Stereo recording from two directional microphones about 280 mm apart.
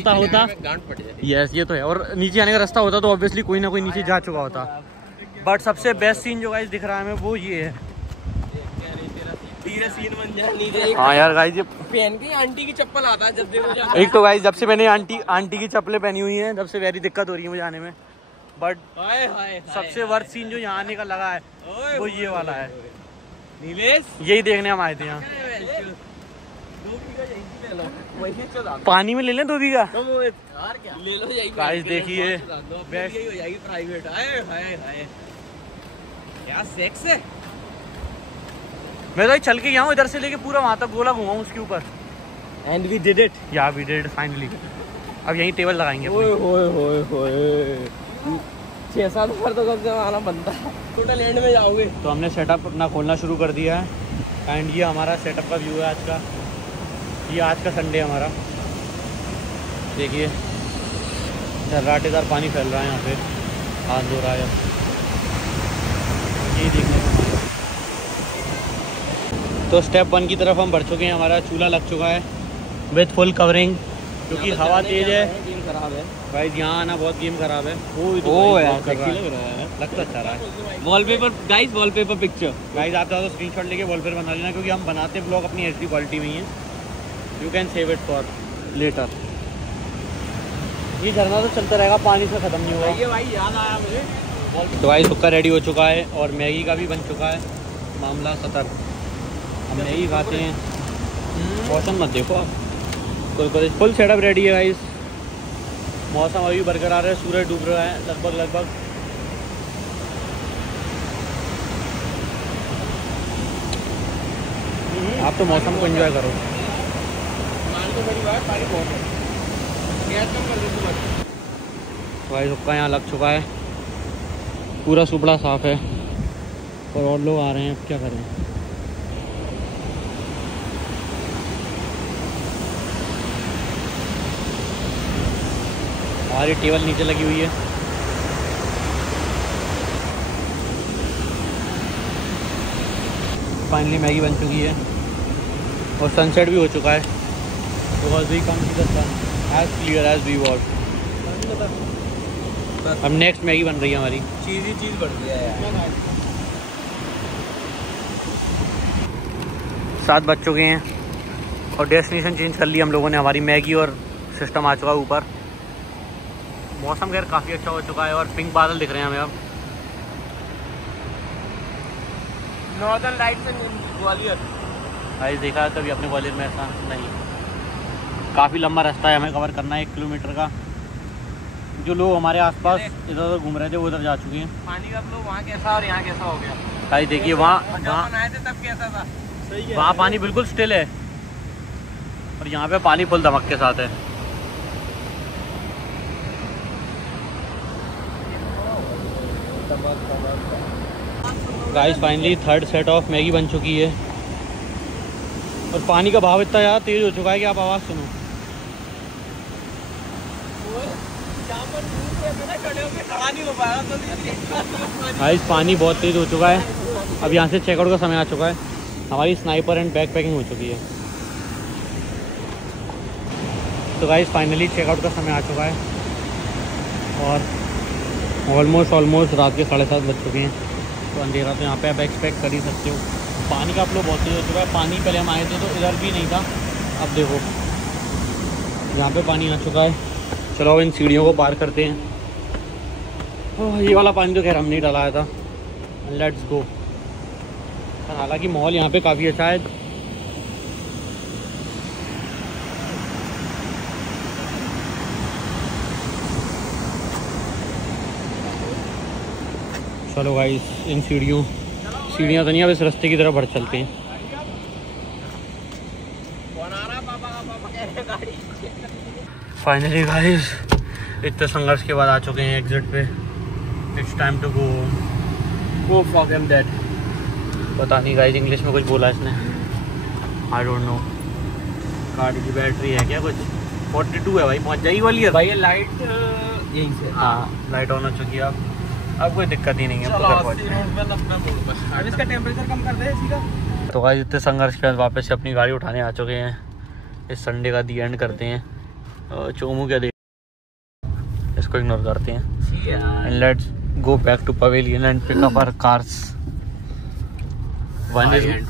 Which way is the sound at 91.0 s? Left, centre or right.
Centre.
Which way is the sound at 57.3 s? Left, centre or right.
Centre.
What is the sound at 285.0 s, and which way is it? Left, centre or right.
Speech, centre.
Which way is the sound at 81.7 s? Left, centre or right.
Centre.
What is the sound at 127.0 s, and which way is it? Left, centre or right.
Speech, left.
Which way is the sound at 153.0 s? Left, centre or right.
Centre.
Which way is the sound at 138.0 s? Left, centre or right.
Centre.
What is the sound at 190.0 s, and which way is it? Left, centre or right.
Speech, centre.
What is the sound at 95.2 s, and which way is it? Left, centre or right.
Speech, centre.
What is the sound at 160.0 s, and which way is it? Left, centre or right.
Speech, centre.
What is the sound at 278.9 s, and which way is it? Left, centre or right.
Speech, right.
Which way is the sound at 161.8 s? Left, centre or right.
Centre.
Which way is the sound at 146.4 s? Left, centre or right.
Centre.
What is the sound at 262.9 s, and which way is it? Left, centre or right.
Speech, right.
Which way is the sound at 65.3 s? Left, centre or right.
Centre.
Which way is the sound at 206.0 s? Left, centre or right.
Centre.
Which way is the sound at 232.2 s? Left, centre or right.
Centre.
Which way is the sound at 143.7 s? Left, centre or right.
Centre.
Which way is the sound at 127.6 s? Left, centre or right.
Centre.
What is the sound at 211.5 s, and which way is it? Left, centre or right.
Speech, centre.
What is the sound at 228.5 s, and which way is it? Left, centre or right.
Speech, left.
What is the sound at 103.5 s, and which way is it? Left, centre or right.
Speech, centre.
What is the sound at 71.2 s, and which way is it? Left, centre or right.
Speech, centre.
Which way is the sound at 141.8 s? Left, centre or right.
Centre.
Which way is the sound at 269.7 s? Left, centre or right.
Centre.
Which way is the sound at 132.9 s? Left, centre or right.
Centre.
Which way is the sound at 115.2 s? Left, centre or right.
Centre.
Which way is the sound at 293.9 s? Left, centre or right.
Centre.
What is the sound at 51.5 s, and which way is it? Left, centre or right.
Speech, left.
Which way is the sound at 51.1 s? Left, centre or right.
Left.